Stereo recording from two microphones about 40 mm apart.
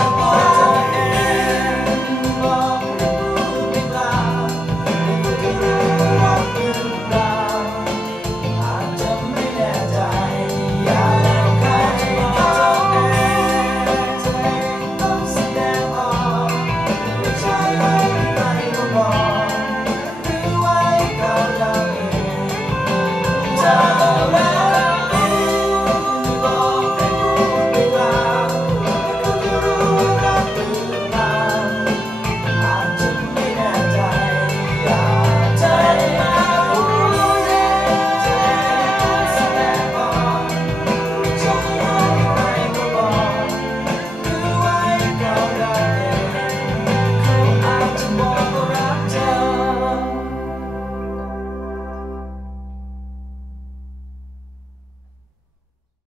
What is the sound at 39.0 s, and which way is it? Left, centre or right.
Music, centre.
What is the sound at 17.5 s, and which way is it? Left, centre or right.
Music, centre.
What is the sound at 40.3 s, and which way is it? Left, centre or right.
Music, centre.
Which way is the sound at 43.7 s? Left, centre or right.
Centre.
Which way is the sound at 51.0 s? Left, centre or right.
Centre.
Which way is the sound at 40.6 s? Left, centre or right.
Centre.